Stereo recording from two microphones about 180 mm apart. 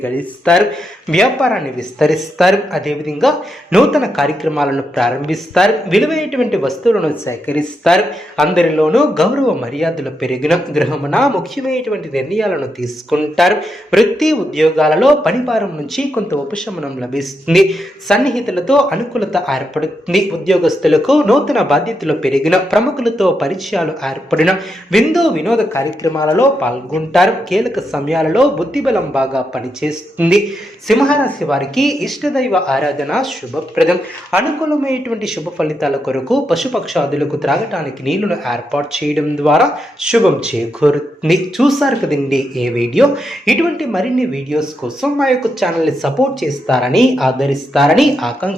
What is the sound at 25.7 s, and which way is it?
A man's voice, 20° left (ahead or behind).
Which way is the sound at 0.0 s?
10° left (ahead or behind).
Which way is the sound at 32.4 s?
5° left (ahead or behind).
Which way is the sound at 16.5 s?
Centre (ahead or behind).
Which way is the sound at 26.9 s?
Centre (ahead or behind).